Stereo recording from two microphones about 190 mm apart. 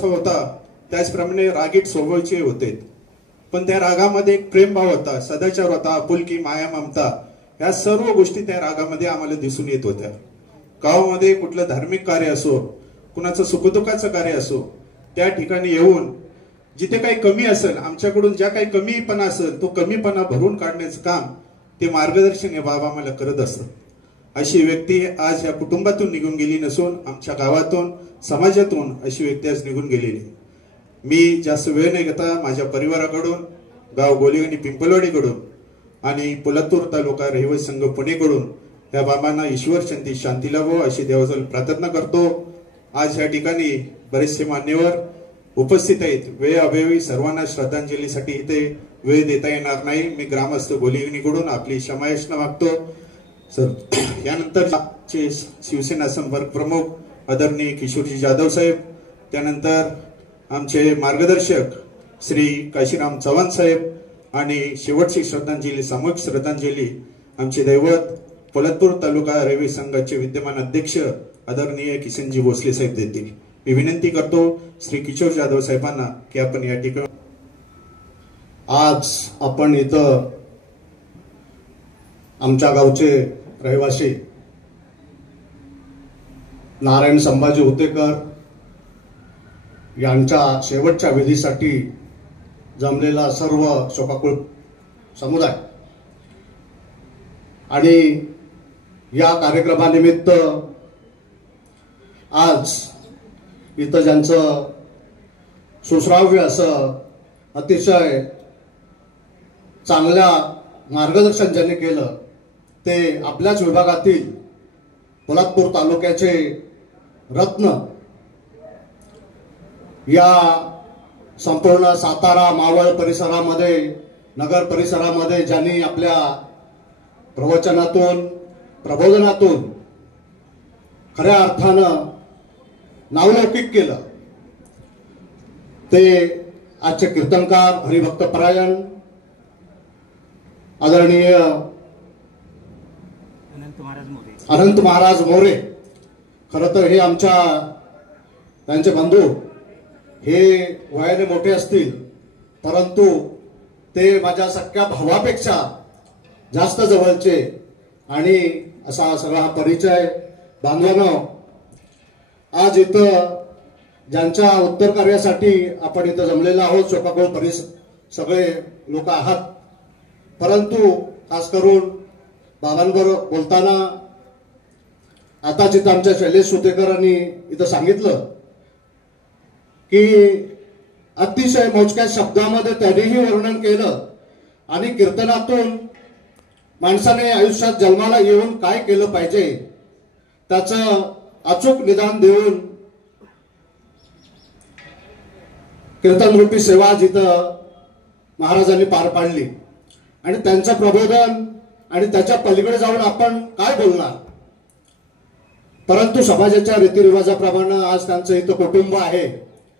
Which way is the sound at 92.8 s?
65° left (ahead or behind).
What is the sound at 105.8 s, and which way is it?
A man's voice, 65° left (ahead or behind).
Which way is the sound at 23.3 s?
65° left (ahead or behind).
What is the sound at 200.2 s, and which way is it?
A man's voice, 60° left (ahead or behind).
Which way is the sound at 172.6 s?
60° left (ahead or behind).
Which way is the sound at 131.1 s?
65° left (ahead or behind).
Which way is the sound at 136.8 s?
65° left (ahead or behind).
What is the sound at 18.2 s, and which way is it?
A man's voice, 65° left (ahead or behind).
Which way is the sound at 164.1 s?
60° left (ahead or behind).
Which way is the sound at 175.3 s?
60° left (ahead or behind).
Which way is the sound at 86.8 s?
65° left (ahead or behind).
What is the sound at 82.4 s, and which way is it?
Speech, 65° left (ahead or behind).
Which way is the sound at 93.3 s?
65° left (ahead or behind).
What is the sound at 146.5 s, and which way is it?
A man's voice, 65° left (ahead or behind).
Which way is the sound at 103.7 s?
65° left (ahead or behind).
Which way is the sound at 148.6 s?
65° left (ahead or behind).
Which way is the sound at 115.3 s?
65° left (ahead or behind).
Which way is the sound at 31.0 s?
60° left (ahead or behind).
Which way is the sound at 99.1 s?
65° left (ahead or behind).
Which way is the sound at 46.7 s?
60° left (ahead or behind).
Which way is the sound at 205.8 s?
65° left (ahead or behind).